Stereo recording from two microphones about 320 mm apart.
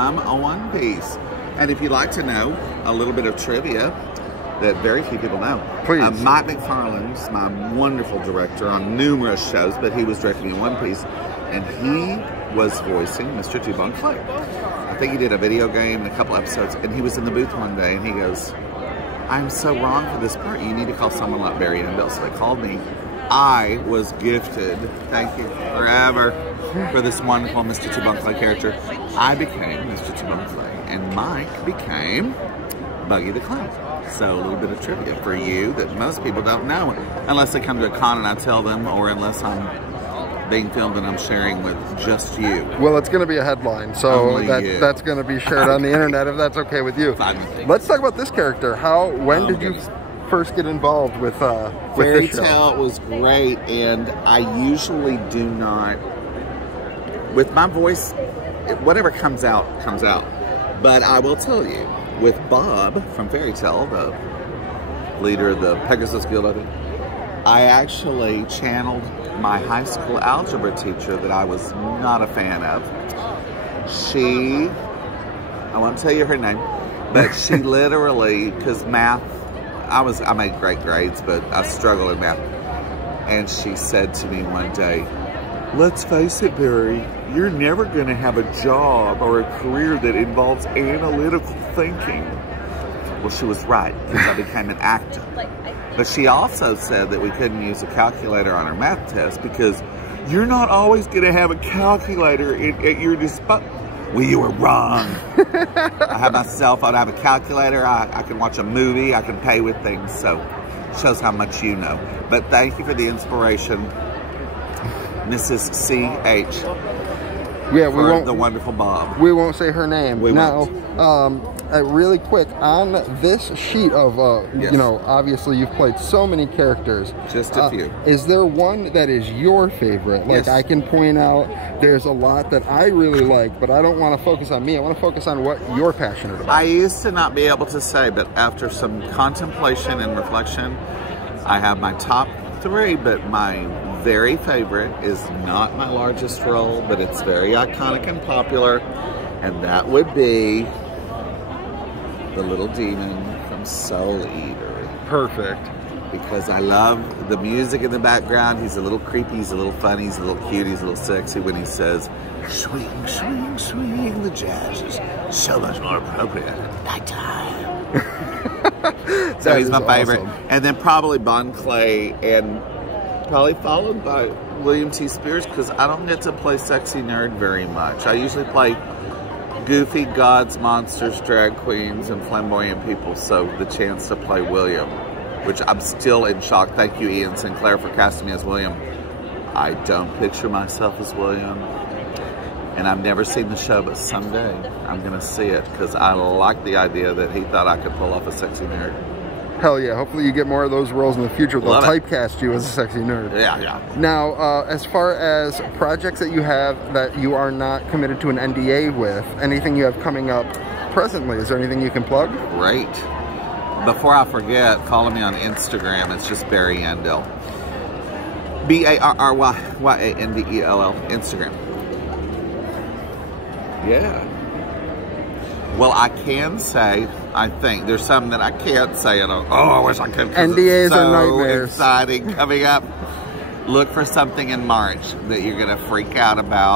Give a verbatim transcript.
I'm a One Piece. And if you'd like to know a little bit of trivia that very few people know. Please. Uh, Mike McFarlane's my wonderful director on numerous shows, but he was directing in One Piece. And he was voicing Mister Two-Bone Clay. I think he did a video game and a couple episodes, and he was in the booth one day, and he goes, I'm so wrong for this part. You need to call someone like Barry Enbill. So they called me. I was gifted, thank you forever, for this wonderful Mister Two-Bone Clay character. I became Mister Two-Bone Clay, and Mike became Buggy the Clown. So a little bit of trivia for you that most people don't know, unless they come to a con and I tell them, or unless I'm being filmed and I'm sharing with just you. Well, it's going to be a headline, so that, that's going to be shared okay. on the internet if that's okay with you. Let's talk about this character. How, when oh, did you first get involved with uh, with Fairy this show? Fairy Tale was great, and I usually do not, with my voice, whatever comes out, comes out. But I will tell you, with Bob from Fairy Tale, the leader of the Pegasus Guild, I think, I actually channeled my high school algebra teacher that I was not a fan of. She, I won't tell you her name, but she literally, because math, I was, I made great grades, but I struggled in math. And she said to me one day, let's face it, Barry, you're never going to have a job or a career that involves analytical thinking. Well, she was right, because I became an actor. But she also said that we couldn't use a calculator on our math test because you're not always going to have a calculator at, at your disposal. Well, you were wrong. I have my cell phone, I have a calculator, I, I can watch a movie, I can pay with things. So, shows how much you know. But thank you for the inspiration, Missus C H Yeah, we won't. The wonderful Bob. We won't say her name. We now, won't. Um, uh, really quick on this sheet of, uh, yes. you know, obviously you've played so many characters. Just a uh, few. Is there one that is your favorite? Like yes. I can point out, there's a lot that I really like, but I don't want to focus on me. I want to focus on what you're passionate about. I used to not be able to say, but after some contemplation and reflection, I have my top three, but my very favorite is not my largest role, but it's very iconic and popular, and that would be the little demon from Soul Eater. Perfect. Because I love the music in the background. He's a little creepy, he's a little funny, he's a little cute, he's a little sexy when he says, swing, swing, swing, the jazz is so much more appropriate at nighttime. So he's my favorite. Awesome. And then probably Bon Clay, and probably followed by William T. Spears, because I don't get to play sexy nerd very much. I usually play goofy gods, monsters, drag queens, and flamboyant people, so the chance to play William, which I'm still in shock. Thank you, Ian Sinclair, for casting me as William. I don't picture myself as William, and I've never seen the show, but someday I'm going to see it, because I like the idea that he thought I could pull off a sexy nerd. Hell yeah, hopefully you get more of those roles in the future. They'll Love typecast it. you as a sexy nerd. Yeah, yeah. Now, uh, as far as projects that you have that you are not committed to an N D A with, anything you have coming up presently, is there anything you can plug? Great. Before I forget, follow me on Instagram. It's just Barry Enbill. B A R R Y Y A N D E L L, Instagram. Yeah. Well, I can say, I think, there's some that I can't say. And oh, I wish I could. N D As so are nightmares. Exciting coming up. Look for something in March that you're going to freak out about.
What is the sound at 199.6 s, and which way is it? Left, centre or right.
Speech, centre.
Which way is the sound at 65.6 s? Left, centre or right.
Left.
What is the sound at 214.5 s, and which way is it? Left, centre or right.
Speech, centre.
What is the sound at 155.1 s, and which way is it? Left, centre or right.
Speech, centre.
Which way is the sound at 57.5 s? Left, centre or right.
Left.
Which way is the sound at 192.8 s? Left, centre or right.
Left.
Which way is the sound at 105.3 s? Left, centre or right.
Centre.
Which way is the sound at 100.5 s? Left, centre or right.
Left.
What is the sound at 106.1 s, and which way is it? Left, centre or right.
A man's voice, left.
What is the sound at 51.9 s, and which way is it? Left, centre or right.
A man's voice, centre.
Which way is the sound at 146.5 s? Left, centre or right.
Left.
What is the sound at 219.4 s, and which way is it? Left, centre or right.
Speech, left.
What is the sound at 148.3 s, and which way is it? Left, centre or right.
Speech, left.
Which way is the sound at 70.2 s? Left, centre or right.
Left.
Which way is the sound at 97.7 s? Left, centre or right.
Left.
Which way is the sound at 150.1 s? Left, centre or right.
Centre.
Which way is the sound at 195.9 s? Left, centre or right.
Left.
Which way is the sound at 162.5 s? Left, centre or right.
Centre.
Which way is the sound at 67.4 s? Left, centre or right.
Left.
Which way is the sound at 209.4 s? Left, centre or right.
Centre.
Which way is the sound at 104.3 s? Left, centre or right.
Left.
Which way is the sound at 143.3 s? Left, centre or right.
Centre.